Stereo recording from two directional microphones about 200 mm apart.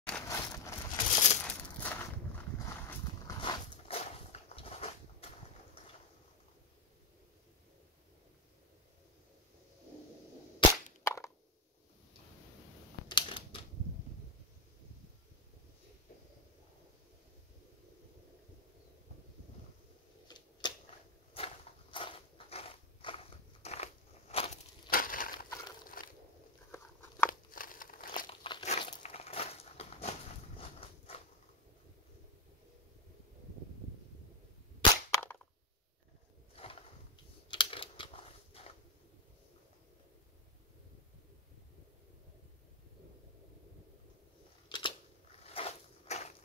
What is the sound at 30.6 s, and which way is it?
Horse, 30° left (ahead or behind).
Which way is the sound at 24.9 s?
45° left (ahead or behind).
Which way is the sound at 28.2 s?
25° left (ahead or behind).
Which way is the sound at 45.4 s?
30° left (ahead or behind).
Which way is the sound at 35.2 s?
10° left (ahead or behind).